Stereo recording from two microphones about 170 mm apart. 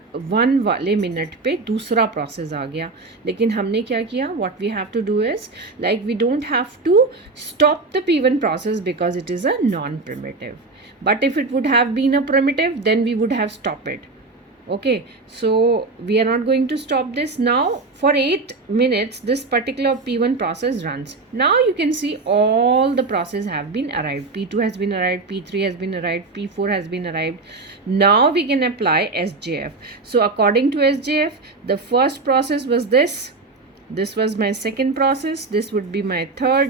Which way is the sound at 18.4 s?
75° right (ahead or behind).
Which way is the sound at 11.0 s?
80° right.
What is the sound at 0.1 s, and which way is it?
A woman's voice, 65° right (ahead or behind).